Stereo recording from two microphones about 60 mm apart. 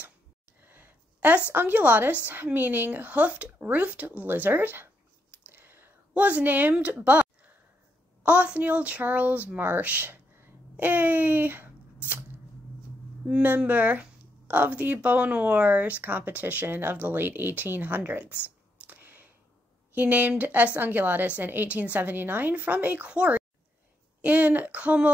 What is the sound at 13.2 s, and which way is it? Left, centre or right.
A woman's voice, right.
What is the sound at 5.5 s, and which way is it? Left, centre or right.
Whispering, right.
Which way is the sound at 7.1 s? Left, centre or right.
Right.